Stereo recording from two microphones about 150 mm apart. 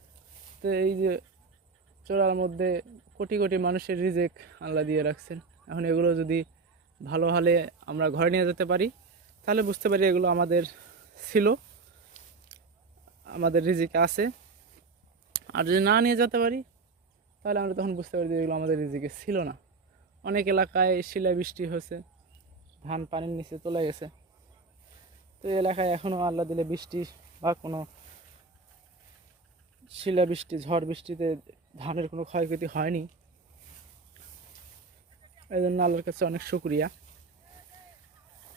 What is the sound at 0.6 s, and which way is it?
Speech, 90° right.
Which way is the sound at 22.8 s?
45° right (ahead or behind).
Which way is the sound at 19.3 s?
70° right (ahead or behind).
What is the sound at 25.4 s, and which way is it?
Speech, 40° right (ahead or behind).